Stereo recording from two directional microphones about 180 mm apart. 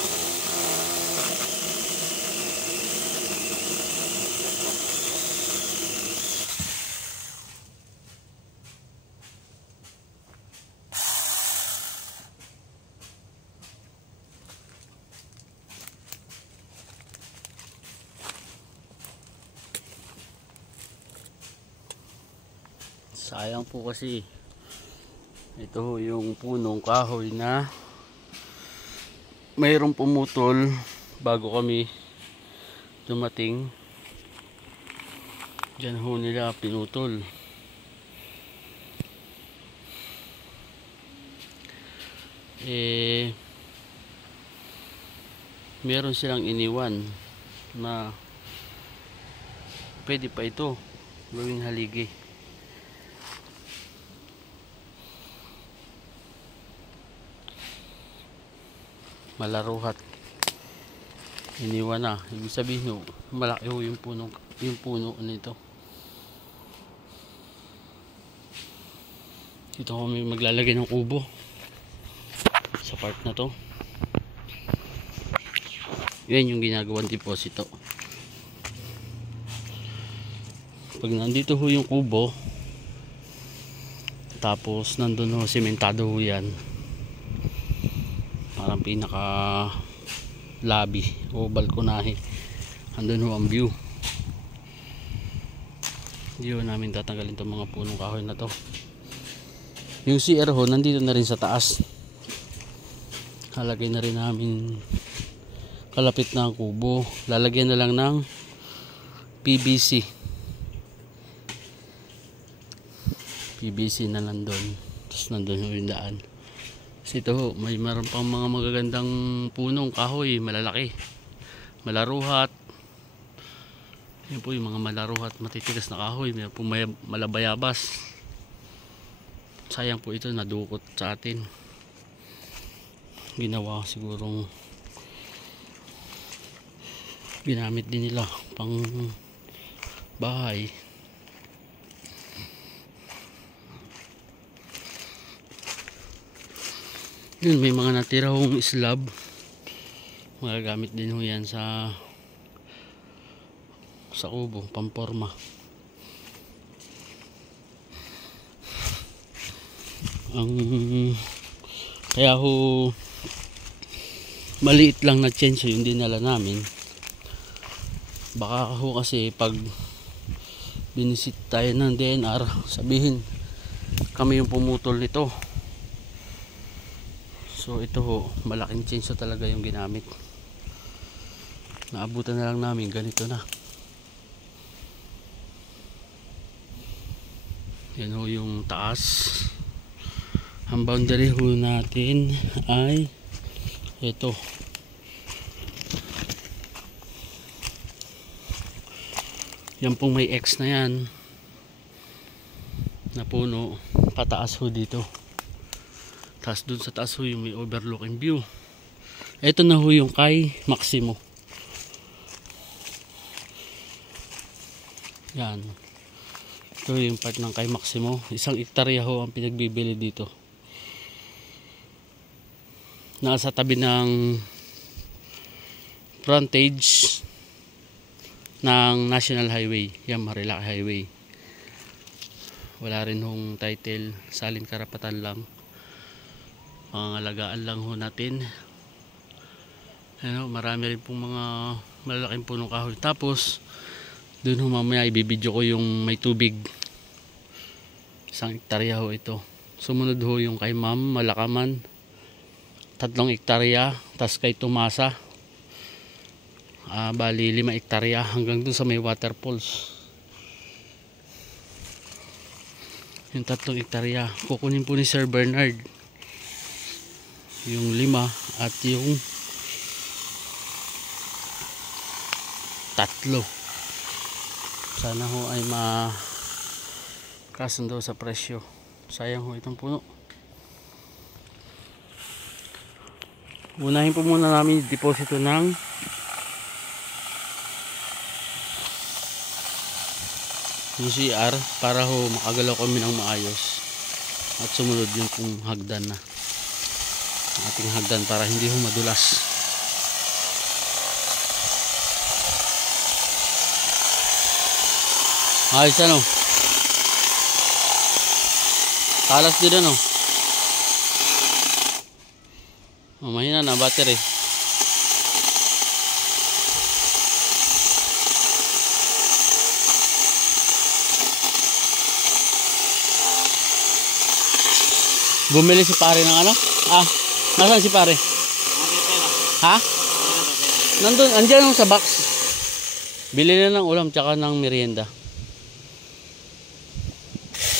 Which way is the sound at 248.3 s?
20° right (ahead or behind).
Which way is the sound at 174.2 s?
15° right (ahead or behind).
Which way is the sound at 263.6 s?
20° right (ahead or behind).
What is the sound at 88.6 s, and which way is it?
Speech, 15° right (ahead or behind).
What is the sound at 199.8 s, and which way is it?
Speech, 20° right (ahead or behind).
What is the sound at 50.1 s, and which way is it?
Speech, 10° right (ahead or behind).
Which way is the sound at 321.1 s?
10° right (ahead or behind).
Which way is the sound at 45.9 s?
15° right (ahead or behind).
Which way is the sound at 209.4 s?
35° right (ahead or behind).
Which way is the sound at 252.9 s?
25° right (ahead or behind).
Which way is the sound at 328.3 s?
5° right (ahead or behind).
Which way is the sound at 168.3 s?
30° right (ahead or behind).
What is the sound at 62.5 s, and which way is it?
Speech, 25° right (ahead or behind).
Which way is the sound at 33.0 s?
15° left (ahead or behind).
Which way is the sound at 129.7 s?
15° right (ahead or behind).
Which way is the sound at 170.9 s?
25° right (ahead or behind).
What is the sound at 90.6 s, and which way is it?
Speech, 15° right (ahead or behind).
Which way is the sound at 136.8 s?
25° right (ahead or behind).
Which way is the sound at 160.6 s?
40° right (ahead or behind).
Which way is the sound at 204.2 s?
5° left (ahead or behind).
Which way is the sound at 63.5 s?
5° right (ahead or behind).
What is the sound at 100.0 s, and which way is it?
Speech, 30° right (ahead or behind).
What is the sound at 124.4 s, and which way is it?
Speech, 10° right (ahead or behind).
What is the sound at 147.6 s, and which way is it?
Speech, 15° right (ahead or behind).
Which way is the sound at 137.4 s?
25° right (ahead or behind).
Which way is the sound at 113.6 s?
20° right (ahead or behind).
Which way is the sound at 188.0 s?
15° right (ahead or behind).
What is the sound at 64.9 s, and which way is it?
Speech, 15° right (ahead or behind).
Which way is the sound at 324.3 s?
5° right (ahead or behind).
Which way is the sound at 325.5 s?
20° right (ahead or behind).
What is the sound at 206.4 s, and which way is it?
Speech, 10° right (ahead or behind).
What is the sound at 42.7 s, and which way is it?
Speech, 15° right (ahead or behind).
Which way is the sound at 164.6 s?
30° right (ahead or behind).